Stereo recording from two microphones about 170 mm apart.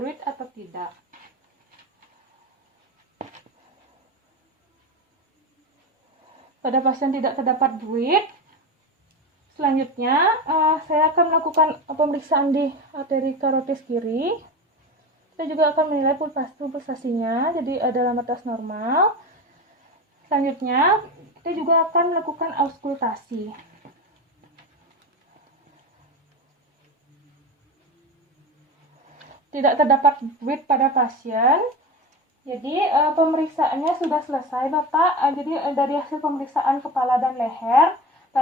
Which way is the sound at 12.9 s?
55° right (ahead or behind).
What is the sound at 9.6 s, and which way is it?
Speech, 60° right (ahead or behind).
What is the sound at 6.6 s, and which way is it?
Speech, 55° right (ahead or behind).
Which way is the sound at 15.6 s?
60° right (ahead or behind).